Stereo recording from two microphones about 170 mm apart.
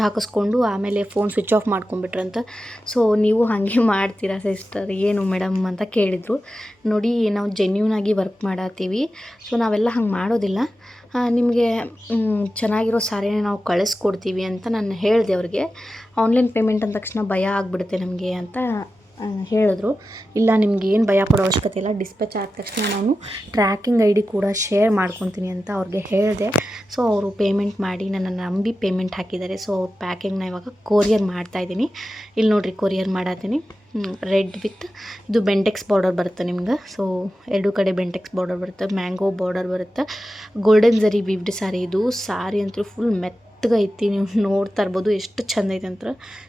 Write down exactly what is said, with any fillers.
ಹಾಕಿಸ್ಕೊಂಡು ಆಮೇಲೆ phone switch off ಮಾಡ್ಕೊಂಬಿಟ್ರಂತ. So ನೀವು ಹಾಗೆ ಮಾಡ್ತೀರಾ ಸಿಸ್ಟರ್ ಏನು ಮೇಡಮ್ ಅಂತ ಕೇಳಿದರು. ನೋಡಿ ನಾವು ಜೆನ್ಯೂನಾಗಿ ವರ್ಕ್ ಮಾಡತ್ತೀವಿ, ಸೊ ನಾವೆಲ್ಲ ಹಂಗೆ ಮಾಡೋದಿಲ್ಲ, ನಿಮಗೆ ಚೆನ್ನಾಗಿರೋ ಸಾರಿನೇ ನಾವು ಕಳಿಸ್ಕೊಡ್ತೀವಿ ಅಂತ ನಾನು ಹೇಳಿದೆ ಅವ್ರಿಗೆ. ಆನ್ಲೈನ್ ಪೇಮೆಂಟ್ ಅಂದ ತಕ್ಷಣ ಭಯ ಆಗಿಬಿಡುತ್ತೆ ನಮಗೆ ಅಂತ ಹೇಳಿದ್ರು. ಇಲ್ಲ ನಿಮ್ಗೆ ಏನು ಭಯ ಪಡೋ ಅವಶ್ಯಕತೆ ಇಲ್ಲ, ಡಿಸ್ಪ್ಯಾಚ್ ಆದ ತಕ್ಷಣ ನಾನು ಟ್ರ್ಯಾಕಿಂಗ್ ಐ ಡಿ ಕೂಡ ಶೇರ್ ಮಾಡ್ಕೊತೀನಿ ಅಂತ ಅವ್ರಿಗೆ ಹೇಳಿದೆ. ಸೊ ಅವರು ಪೇಮೆಂಟ್ ಮಾಡಿ ನನ್ನನ್ನು ನಂಬಿ ಪೇಮೆಂಟ್ ಹಾಕಿದ್ದಾರೆ. ಸೊ ಅವ್ರ ಪ್ಯಾಕಿಂಗ್ನ ಇವಾಗ ಕೊರಿಯರ್ ಮಾಡ್ತಾಯಿದ್ದೀನಿ. ಇಲ್ಲಿ ನೋಡಿರಿ ಕೊರಿಯರ್ ಮಾಡತ್ತೀನಿ. ರೆಡ್ ವಿತ್ ಇದು ಬೆಂಟೆಕ್ಸ್ ಬಾರ್ಡರ್ ಬರುತ್ತೆ ನಿಮ್ಗೆ. ಸೊ ಎರಡು ಕಡೆ ಬೆಂಟೆಕ್ಸ್ ಬಾರ್ಡರ್ ಬರುತ್ತೆ, ಮ್ಯಾಂಗೋ ಬಾರ್ಡರ್ ಬರುತ್ತೆ, ಗೋಲ್ಡನ್ ಜರಿ ವೀವ್ಡ್ ಸಾರಿ. ಇದು ಸಾರಿ ಅಂತೂ ಫುಲ್ ಮೆತ್ತಗೈತಿ, ನೀವು ನೋಡ್ತಾ ಇರ್ಬೋದು ಎಷ್ಟು ಚೆಂದ ಐತೆ ಅಂತ.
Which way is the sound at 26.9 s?
Centre (ahead or behind).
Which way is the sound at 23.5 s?
20° right (ahead or behind).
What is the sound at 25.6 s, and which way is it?
A woman's voice, 5° right (ahead or behind).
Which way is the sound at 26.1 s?
15° right (ahead or behind).